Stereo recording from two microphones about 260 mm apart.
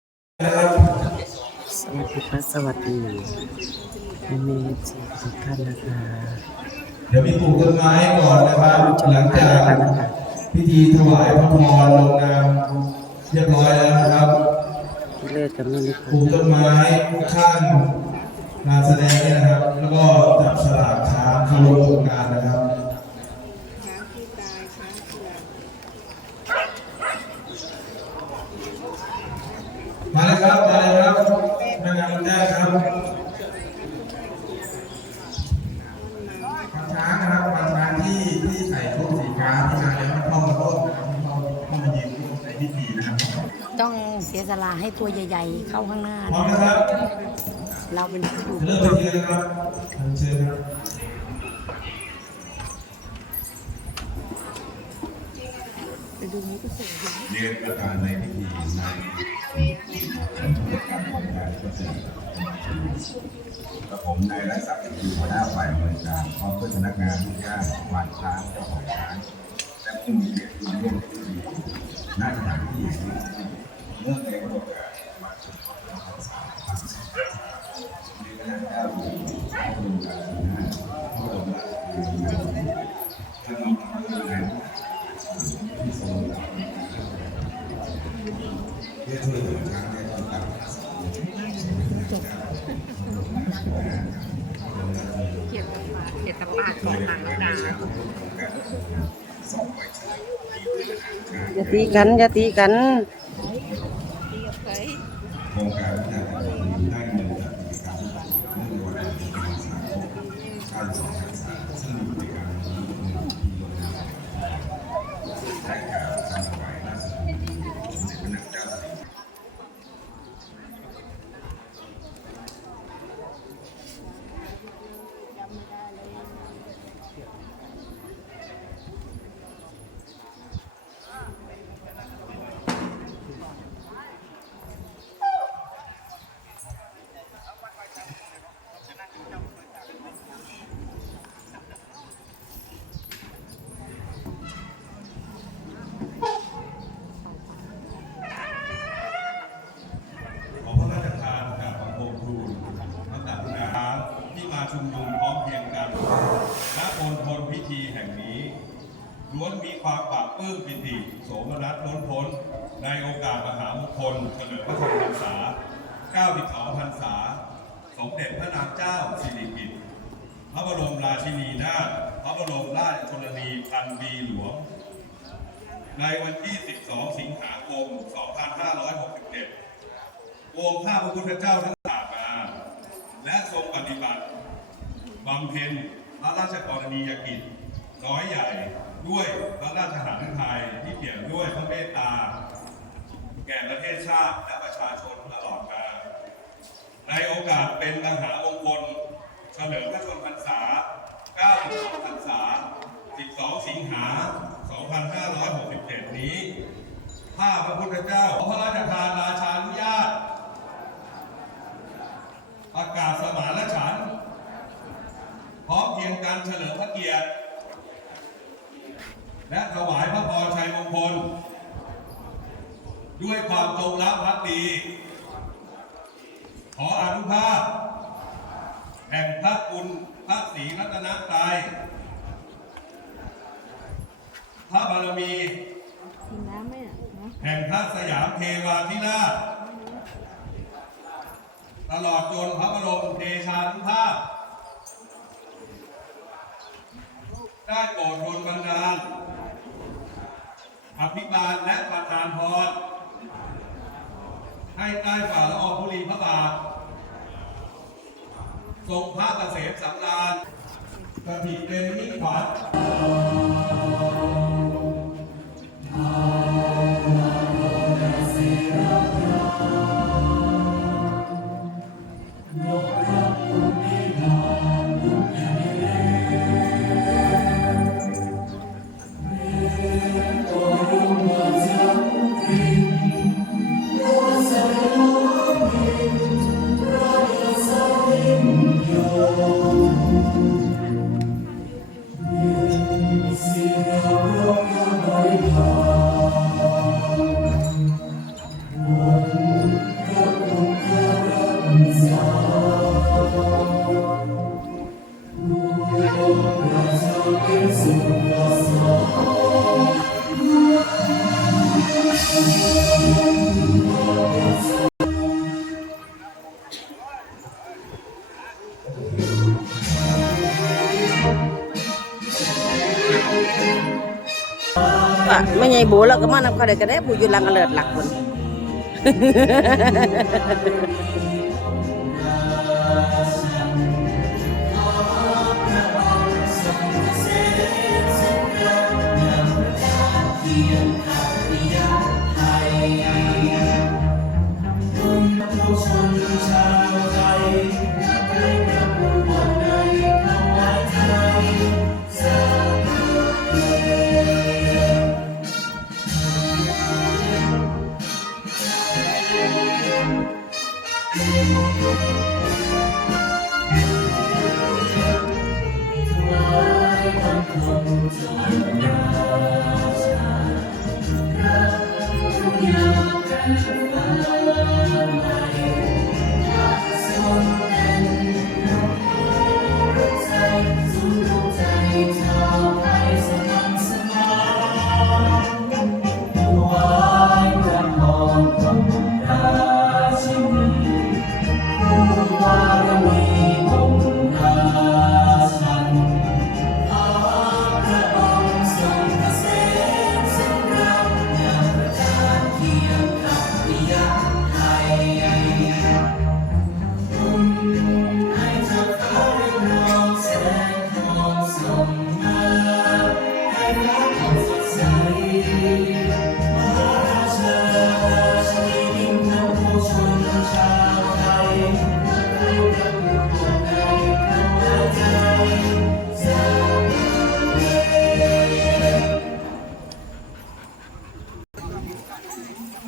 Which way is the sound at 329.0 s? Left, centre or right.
Centre.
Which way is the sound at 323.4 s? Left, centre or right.
Left.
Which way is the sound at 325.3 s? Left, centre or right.
Centre.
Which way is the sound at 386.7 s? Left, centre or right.
Centre.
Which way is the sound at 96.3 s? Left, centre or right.
Right.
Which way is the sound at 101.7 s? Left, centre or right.
Centre.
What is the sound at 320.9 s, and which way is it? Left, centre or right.
Music, left.